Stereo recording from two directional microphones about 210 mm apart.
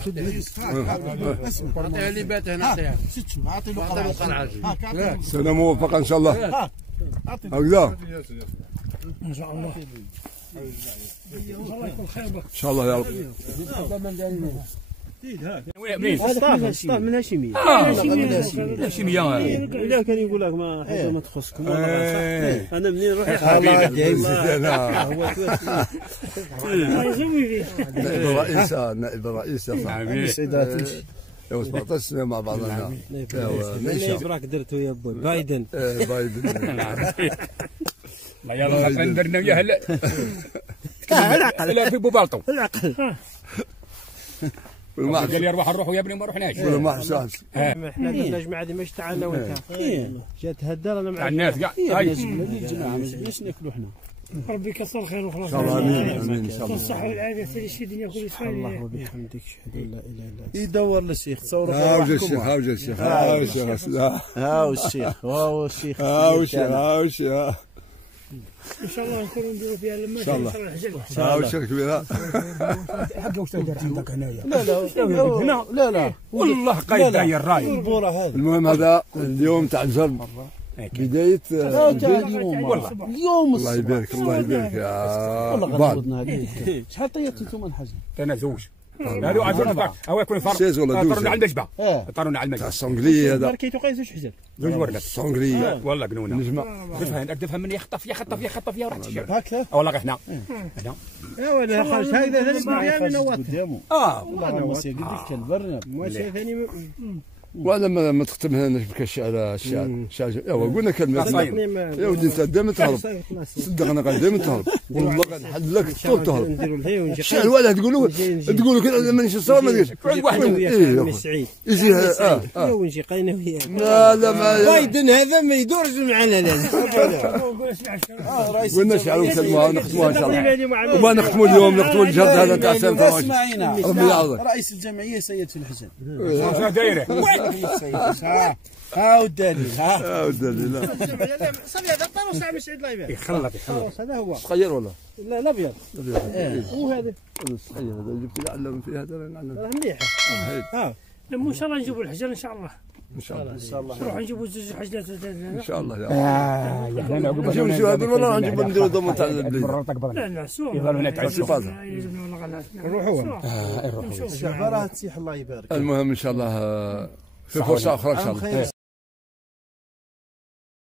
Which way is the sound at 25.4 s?
15° left (ahead or behind).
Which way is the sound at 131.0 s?
5° left (ahead or behind).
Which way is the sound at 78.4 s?
15° left (ahead or behind).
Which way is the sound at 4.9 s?
40° right (ahead or behind).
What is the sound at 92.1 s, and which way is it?
Speech, 5° left (ahead or behind).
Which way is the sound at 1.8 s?
50° right (ahead or behind).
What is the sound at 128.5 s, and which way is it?
Speech, 30° left (ahead or behind).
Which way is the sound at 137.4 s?
25° left (ahead or behind).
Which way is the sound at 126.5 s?
10° left (ahead or behind).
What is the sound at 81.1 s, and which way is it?
Speech, 20° right (ahead or behind).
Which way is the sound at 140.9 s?
35° left (ahead or behind).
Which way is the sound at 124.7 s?
30° right (ahead or behind).